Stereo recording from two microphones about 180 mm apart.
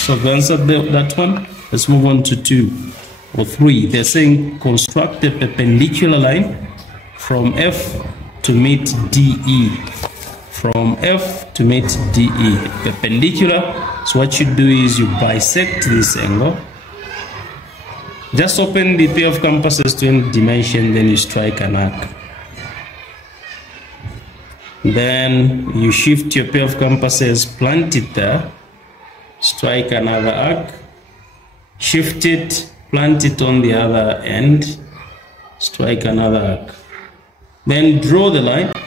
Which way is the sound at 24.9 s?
65° left (ahead or behind).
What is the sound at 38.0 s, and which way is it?
A man's voice, 80° left.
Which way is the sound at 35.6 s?
90° left.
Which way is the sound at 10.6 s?
70° left (ahead or behind).